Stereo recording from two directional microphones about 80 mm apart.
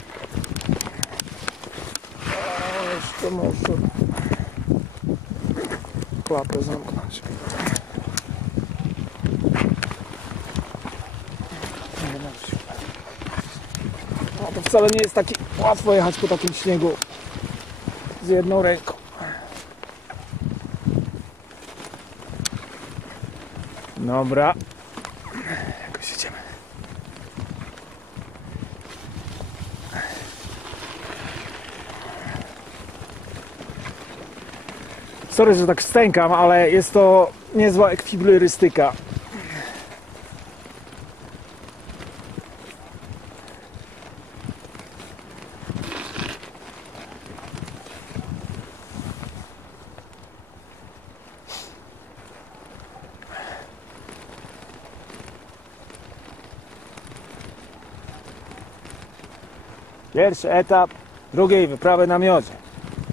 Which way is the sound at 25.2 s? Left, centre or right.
Left.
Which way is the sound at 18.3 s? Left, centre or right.
Left.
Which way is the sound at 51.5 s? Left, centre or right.
Left.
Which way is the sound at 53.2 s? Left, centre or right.
Left.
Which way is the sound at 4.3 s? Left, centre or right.
Left.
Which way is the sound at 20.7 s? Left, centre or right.
Left.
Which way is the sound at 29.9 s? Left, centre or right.
Left.